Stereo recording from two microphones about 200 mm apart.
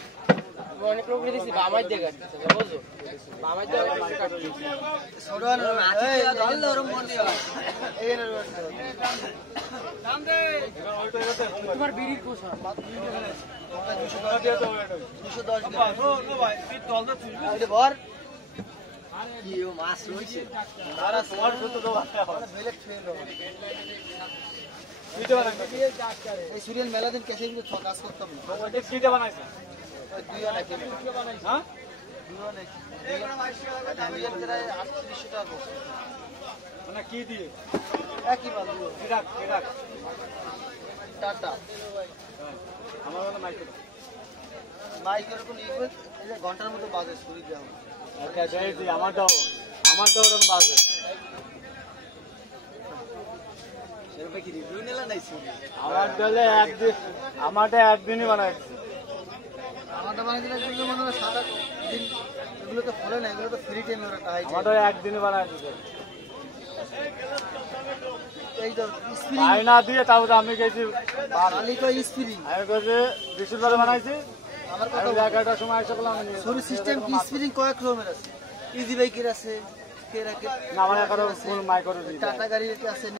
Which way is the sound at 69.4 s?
20° left (ahead or behind).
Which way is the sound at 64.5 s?
10° left (ahead or behind).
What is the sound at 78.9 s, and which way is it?
Speech, 10° right (ahead or behind).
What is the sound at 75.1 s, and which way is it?
A man's voice, 20° left (ahead or behind).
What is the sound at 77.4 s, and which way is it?
Speech, 15° right (ahead or behind).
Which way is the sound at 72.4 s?
15° left (ahead or behind).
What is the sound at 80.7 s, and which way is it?
Speech, 15° left (ahead or behind).